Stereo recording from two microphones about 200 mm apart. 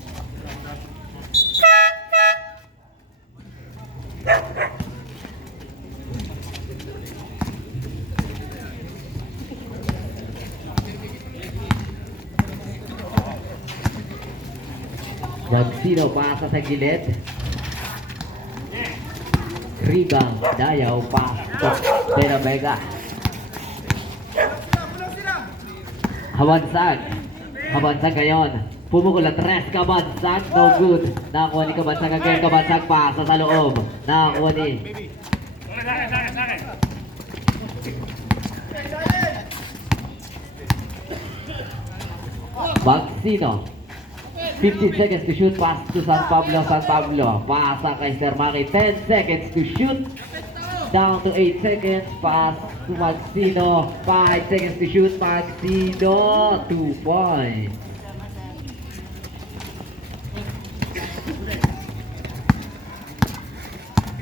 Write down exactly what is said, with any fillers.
Sino pasa sa gilid. Rebound, Dayaw pa De La Vega. Habansag. Habansag ngayon. Pumukul at tres. Kabansag, no good. Nakuha ni Kabansag again. Kabansag pasa sa loob. Nakuha ni Bagsino. fifteen seconds to shoot, pass to San Pablo, San Pablo, pasa kay Sir Maki, ten seconds to shoot, down to eight seconds, pass to Magsino, five seconds to shoot, Magsino, two points.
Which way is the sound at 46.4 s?
40° right (ahead or behind).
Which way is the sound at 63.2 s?
Centre (ahead or behind).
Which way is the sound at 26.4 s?
20° left (ahead or behind).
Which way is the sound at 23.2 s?
5° right (ahead or behind).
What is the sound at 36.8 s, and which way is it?
Clip-clop, centre (ahead or behind).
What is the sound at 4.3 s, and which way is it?
Dog, 55° right (ahead or behind).